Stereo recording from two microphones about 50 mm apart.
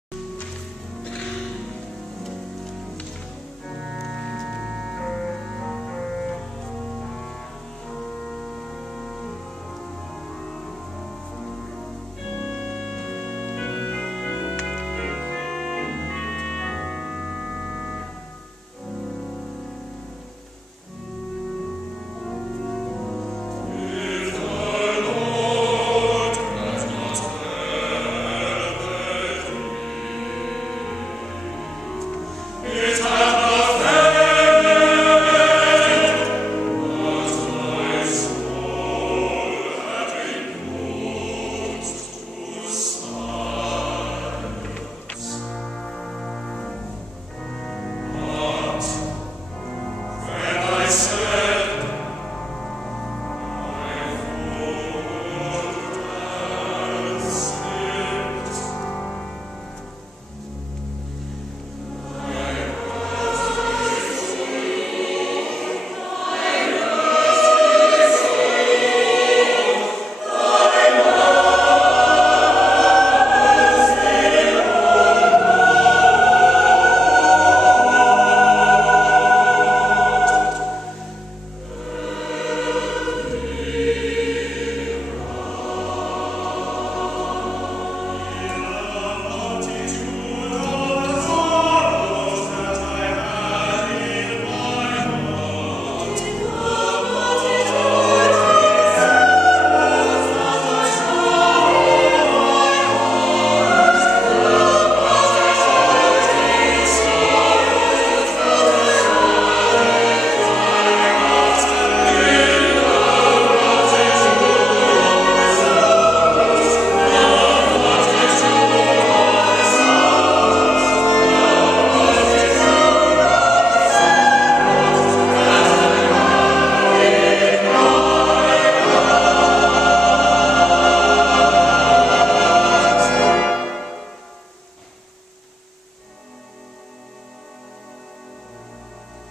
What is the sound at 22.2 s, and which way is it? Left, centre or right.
Organ, centre.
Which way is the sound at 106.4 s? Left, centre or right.
Centre.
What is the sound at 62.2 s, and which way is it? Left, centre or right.
Choir, centre.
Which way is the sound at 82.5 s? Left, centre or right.
Centre.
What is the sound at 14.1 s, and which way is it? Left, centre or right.
Music, centre.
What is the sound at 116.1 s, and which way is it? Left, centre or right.
Music, centre.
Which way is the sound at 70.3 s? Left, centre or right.
Centre.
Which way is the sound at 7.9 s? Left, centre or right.
Centre.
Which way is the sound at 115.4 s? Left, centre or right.
Centre.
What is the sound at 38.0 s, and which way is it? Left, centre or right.
Music, centre.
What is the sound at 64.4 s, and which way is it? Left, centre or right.
Choir, centre.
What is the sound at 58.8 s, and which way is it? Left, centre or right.
Music, centre.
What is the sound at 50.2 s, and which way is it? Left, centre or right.
Music, centre.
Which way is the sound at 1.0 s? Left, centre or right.
Left.